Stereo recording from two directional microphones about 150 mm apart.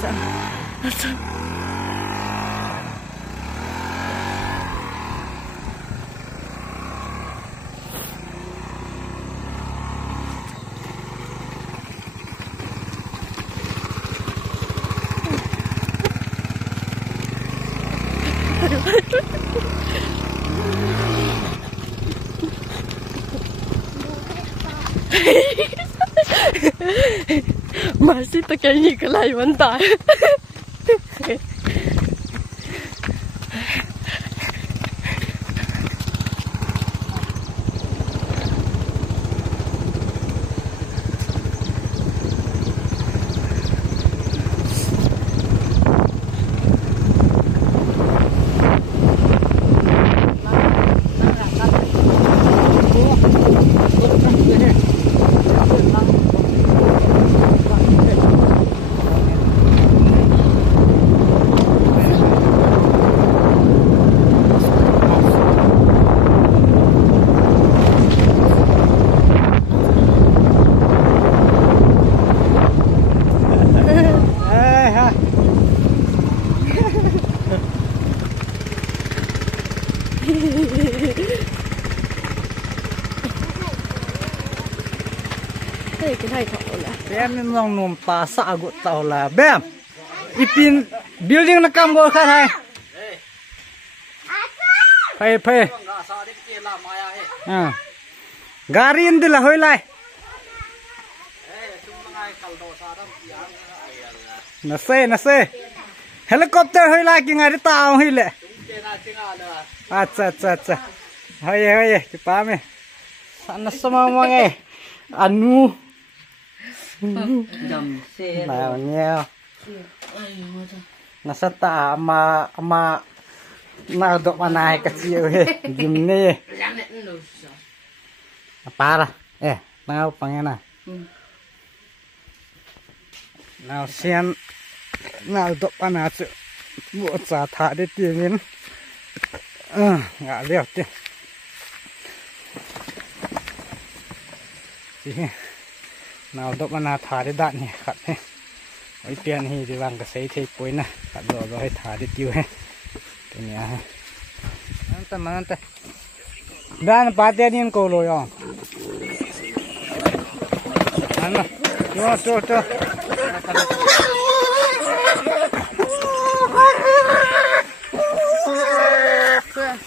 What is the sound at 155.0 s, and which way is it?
Speech, 5° left (ahead or behind).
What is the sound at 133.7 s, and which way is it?
Speech, 25° right (ahead or behind).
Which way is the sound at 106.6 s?
Centre (ahead or behind).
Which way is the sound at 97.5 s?
Centre (ahead or behind).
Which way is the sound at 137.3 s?
10° right (ahead or behind).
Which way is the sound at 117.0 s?
15° right (ahead or behind).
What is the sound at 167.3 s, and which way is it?
Dog, 10° right (ahead or behind).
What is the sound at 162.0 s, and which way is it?
Speech, 10° left (ahead or behind).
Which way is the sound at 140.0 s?
10° right (ahead or behind).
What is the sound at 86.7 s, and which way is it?
Speech, 5° right (ahead or behind).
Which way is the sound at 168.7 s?
20° left (ahead or behind).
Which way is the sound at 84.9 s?
Centre (ahead or behind).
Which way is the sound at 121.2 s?
20° right (ahead or behind).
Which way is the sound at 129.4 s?
15° right (ahead or behind).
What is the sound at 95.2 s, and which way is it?
Speech, 5° left (ahead or behind).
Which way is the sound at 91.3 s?
5° right (ahead or behind).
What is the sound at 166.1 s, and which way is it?
Chicken, centre (ahead or behind).